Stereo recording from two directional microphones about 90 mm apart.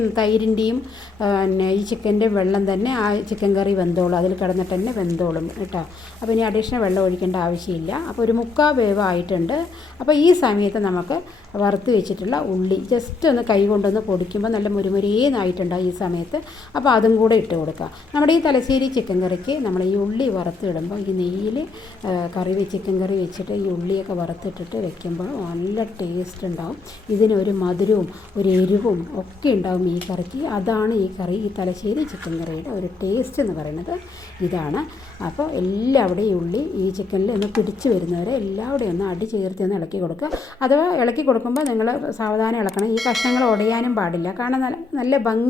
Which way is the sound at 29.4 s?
50° left (ahead or behind).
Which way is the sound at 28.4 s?
40° left (ahead or behind).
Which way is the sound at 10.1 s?
50° left (ahead or behind).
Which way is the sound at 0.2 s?
55° left (ahead or behind).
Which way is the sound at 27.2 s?
50° left (ahead or behind).